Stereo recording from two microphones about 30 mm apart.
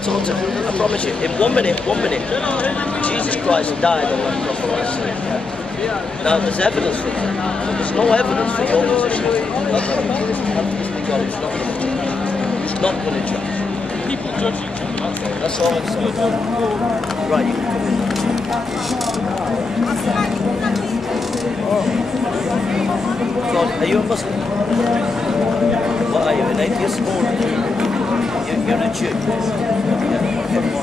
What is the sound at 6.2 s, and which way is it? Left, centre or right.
Speech, left.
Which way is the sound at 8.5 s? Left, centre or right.
Left.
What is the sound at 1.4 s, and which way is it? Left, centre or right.
Speech, left.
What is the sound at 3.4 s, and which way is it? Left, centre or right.
Speech, left.